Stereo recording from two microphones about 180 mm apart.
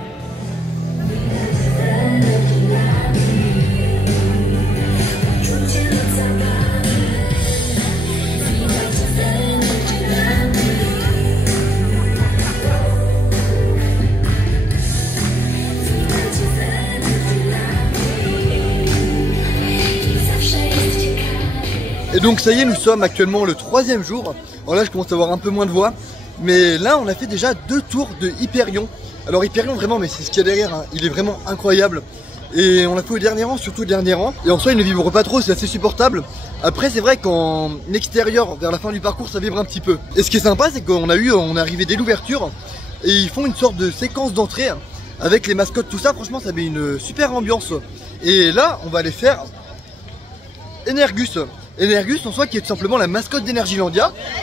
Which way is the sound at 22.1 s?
5° right (ahead or behind).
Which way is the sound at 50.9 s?
Centre (ahead or behind).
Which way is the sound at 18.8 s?
20° left (ahead or behind).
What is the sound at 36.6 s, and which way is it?
A man's voice, 10° right (ahead or behind).